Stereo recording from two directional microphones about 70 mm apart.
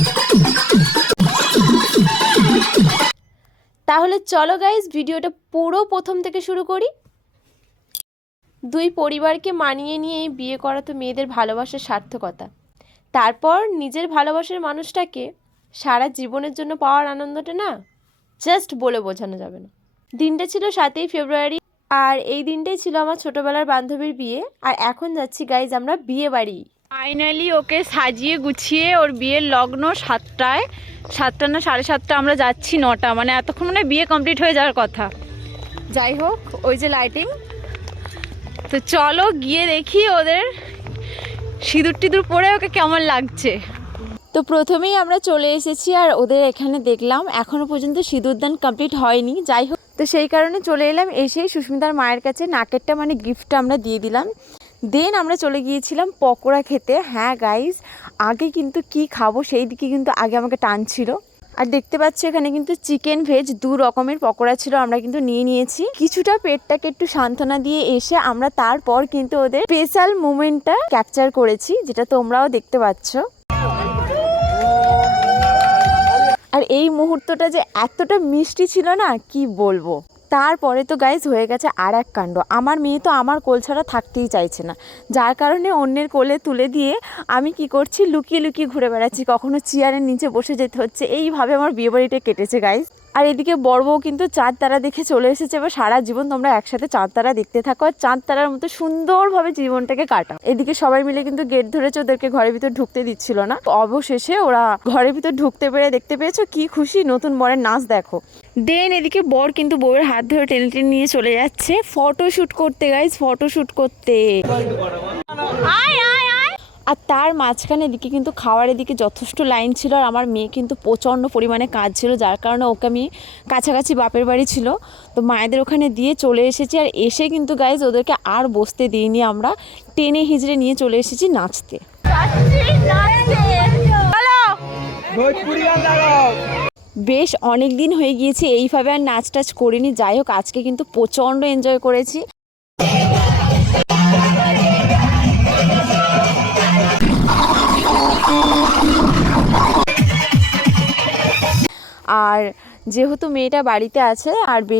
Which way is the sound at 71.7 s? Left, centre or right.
Left.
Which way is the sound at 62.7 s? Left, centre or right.
Centre.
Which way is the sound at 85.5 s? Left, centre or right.
Left.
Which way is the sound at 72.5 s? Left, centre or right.
Left.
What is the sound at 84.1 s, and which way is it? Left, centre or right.
Speech, left.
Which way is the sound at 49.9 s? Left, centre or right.
Left.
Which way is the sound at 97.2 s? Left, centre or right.
Left.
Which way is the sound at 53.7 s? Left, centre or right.
Left.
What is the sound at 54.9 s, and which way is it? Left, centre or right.
A woman's voice, left.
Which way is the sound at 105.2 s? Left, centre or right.
Left.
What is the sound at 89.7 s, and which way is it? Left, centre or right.
Speech, left.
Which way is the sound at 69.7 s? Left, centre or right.
Left.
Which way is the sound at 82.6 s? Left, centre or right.
Left.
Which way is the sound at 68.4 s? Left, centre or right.
Left.